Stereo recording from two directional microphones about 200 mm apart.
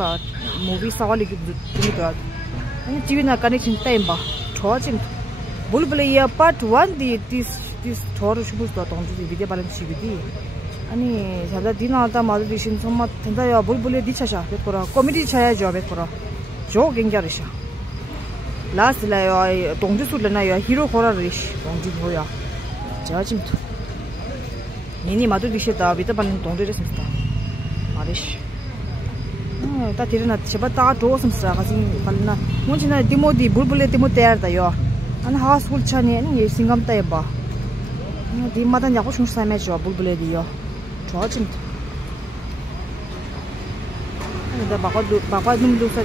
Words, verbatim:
movie sali ki dunia ini cina connection time ba charging bulbulaya part one di this this thoru shubus to tong di video balance chibidi ani sada dina ta mal dishin somma thanda ya bulbule di chasha bet kora comedy chaya jo bet kora jo gengarisha last la ya tongju sul na ya hero horror rish tongji hoya charging to ini madu dishe da video balance tongju resista marish ता तेरे ना शब्द ता toast मस्रा काजी पन्ना मुझे ना दिमोदी बुलबुले दिमो तैयार था यो अन हाउस फुल छाने ये सिंगम ताये बा दिमाग तन जाको शुंस सामे जो बुलबुले दियो चौचिंत इधर बाका बाका दुम दुम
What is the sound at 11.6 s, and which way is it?
Speech, 10° right (ahead or behind).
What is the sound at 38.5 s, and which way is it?
Speech, 15° right (ahead or behind).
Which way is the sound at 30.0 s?
10° right (ahead or behind).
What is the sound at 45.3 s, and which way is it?
Speech, 10° right (ahead or behind).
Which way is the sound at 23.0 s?
20° right (ahead or behind).